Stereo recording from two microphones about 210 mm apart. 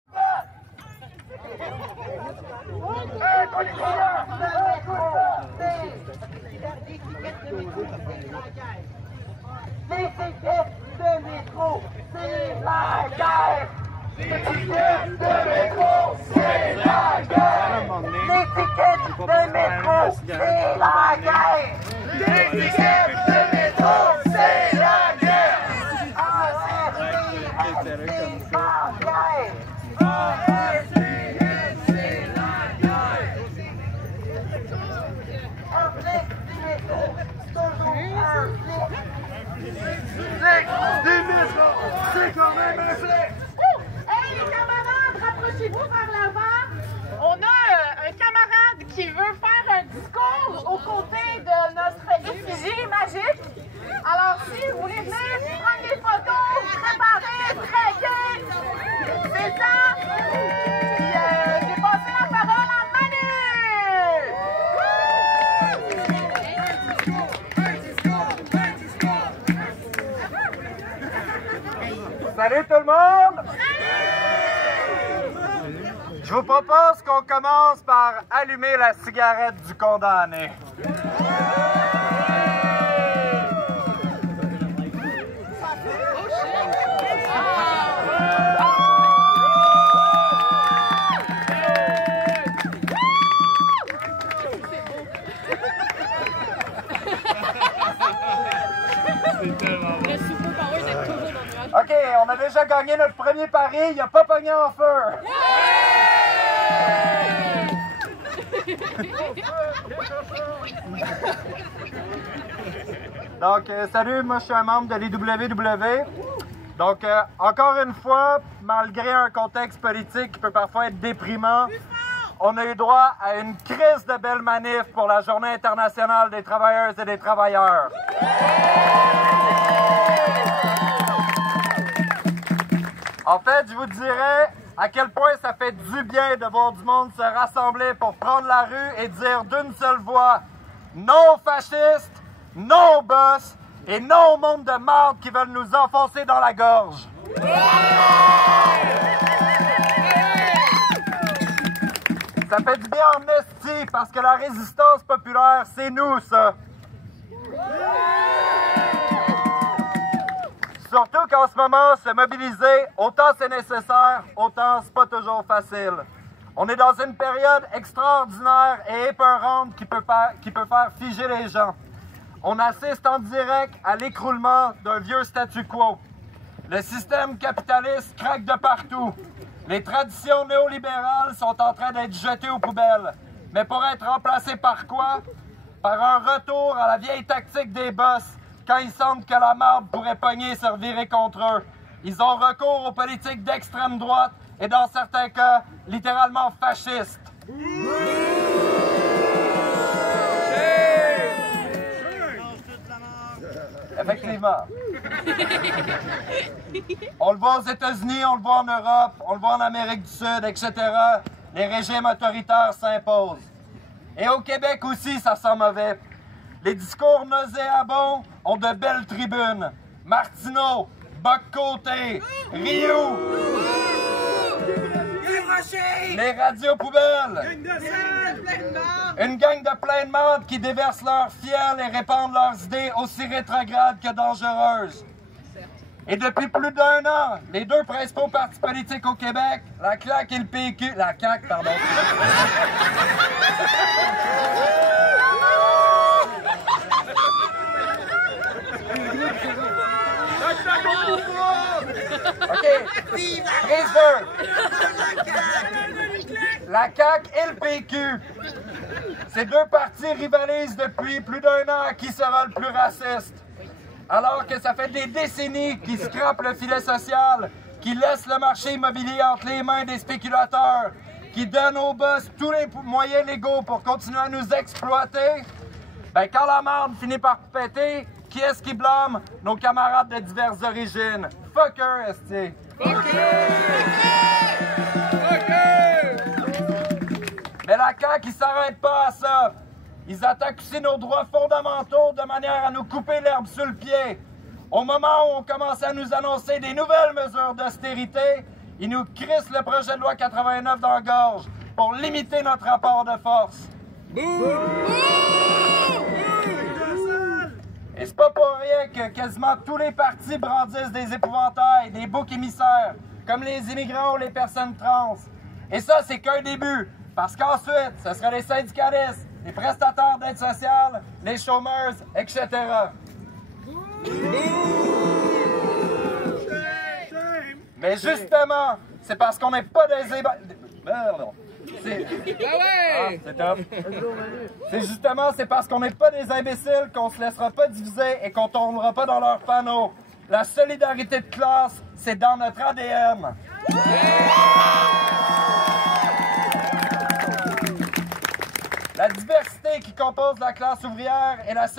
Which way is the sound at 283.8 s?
35° right (ahead or behind).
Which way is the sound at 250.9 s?
30° right (ahead or behind).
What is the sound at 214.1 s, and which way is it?
A man's voice, 5° left (ahead or behind).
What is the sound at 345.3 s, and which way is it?
Music, 70° left (ahead or behind).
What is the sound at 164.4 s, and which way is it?
A man's voice, 5° right (ahead or behind).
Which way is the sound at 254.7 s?
60° left (ahead or behind).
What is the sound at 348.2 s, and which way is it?
Applause, 30° right (ahead or behind).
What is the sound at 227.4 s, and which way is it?
A man's voice, 65° left (ahead or behind).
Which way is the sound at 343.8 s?
45° right (ahead or behind).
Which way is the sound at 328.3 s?
Centre (ahead or behind).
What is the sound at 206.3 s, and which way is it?
Speech, 30° right (ahead or behind).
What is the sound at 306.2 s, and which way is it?
Music, 60° right (ahead or behind).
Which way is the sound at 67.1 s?
55° left (ahead or behind).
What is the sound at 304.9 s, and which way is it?
Crowd, 40° right (ahead or behind).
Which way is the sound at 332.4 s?
45° right (ahead or behind).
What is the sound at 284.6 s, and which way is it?
Music, 60° left (ahead or behind).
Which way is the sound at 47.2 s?
40° left (ahead or behind).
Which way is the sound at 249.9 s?
65° left (ahead or behind).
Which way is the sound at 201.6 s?
50° left (ahead or behind).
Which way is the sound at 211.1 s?
Centre (ahead or behind).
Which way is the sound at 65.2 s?
10° left (ahead or behind).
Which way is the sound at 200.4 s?
Centre (ahead or behind).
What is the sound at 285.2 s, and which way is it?
Music, 55° right (ahead or behind).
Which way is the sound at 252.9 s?
60° left (ahead or behind).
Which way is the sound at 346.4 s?
30° right (ahead or behind).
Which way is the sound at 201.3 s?
25° left (ahead or behind).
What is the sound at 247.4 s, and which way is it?
Chatter, 60° left (ahead or behind).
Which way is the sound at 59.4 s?
10° left (ahead or behind).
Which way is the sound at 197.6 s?
60° left (ahead or behind).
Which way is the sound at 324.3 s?
55° right (ahead or behind).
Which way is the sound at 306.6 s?
65° left (ahead or behind).